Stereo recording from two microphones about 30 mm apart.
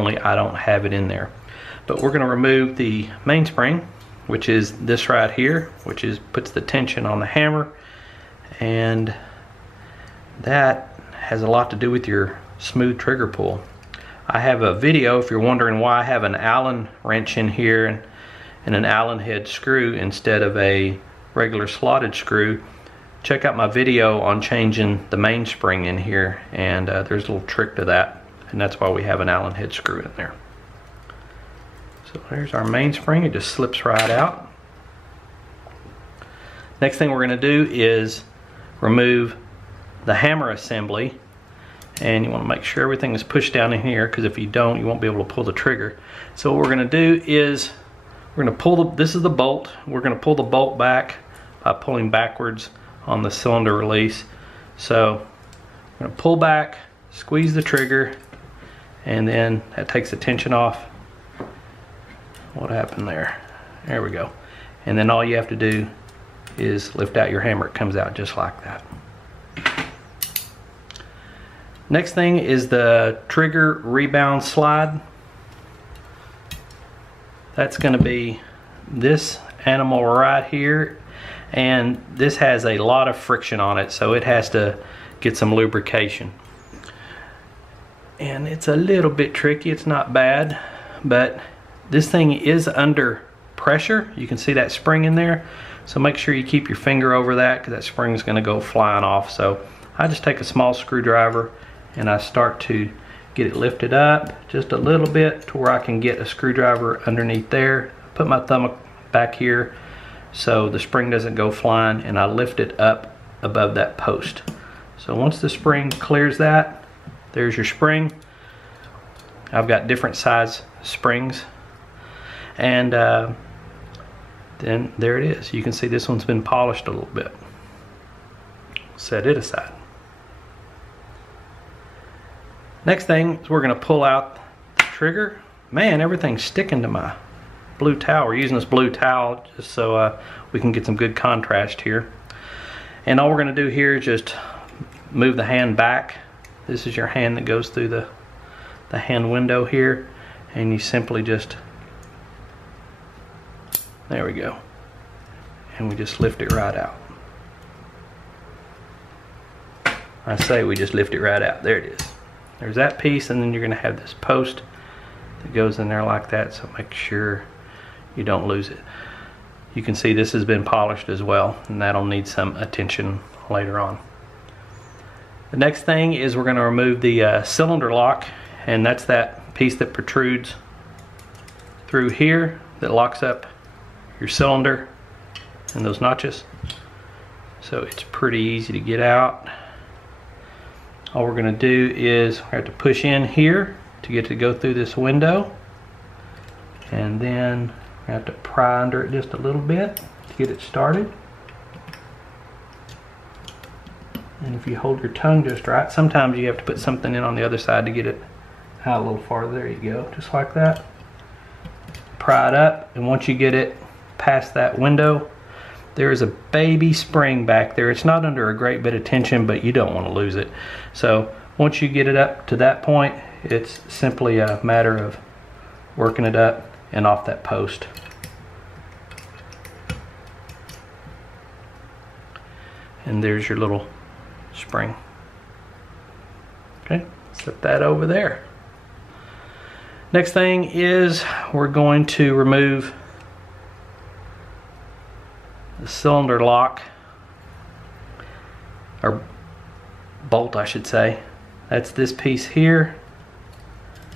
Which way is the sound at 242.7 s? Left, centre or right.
Right.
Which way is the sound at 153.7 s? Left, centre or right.
Centre.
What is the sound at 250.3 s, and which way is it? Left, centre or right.
Speech, centre.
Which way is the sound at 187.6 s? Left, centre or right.
Centre.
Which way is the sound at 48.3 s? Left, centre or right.
Centre.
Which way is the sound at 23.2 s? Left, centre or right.
Centre.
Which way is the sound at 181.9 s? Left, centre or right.
Centre.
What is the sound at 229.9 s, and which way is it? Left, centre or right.
Tick-tock, centre.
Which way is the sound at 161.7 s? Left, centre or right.
Centre.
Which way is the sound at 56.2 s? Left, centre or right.
Right.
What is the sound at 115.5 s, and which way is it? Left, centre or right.
Speech, centre.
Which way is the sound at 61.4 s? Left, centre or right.
Centre.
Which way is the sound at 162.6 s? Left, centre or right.
Centre.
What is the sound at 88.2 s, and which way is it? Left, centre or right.
Speech, centre.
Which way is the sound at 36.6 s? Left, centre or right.
Right.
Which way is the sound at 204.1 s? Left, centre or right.
Centre.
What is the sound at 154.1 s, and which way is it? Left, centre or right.
Speech, centre.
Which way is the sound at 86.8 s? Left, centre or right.
Centre.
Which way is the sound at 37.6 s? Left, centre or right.
Centre.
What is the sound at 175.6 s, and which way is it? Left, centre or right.
Speech, right.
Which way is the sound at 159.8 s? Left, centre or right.
Centre.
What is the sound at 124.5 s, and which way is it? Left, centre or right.
Speech, centre.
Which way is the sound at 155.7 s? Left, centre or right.
Centre.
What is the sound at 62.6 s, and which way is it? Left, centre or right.
Speech, centre.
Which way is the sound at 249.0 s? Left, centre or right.
Centre.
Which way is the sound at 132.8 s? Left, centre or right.
Centre.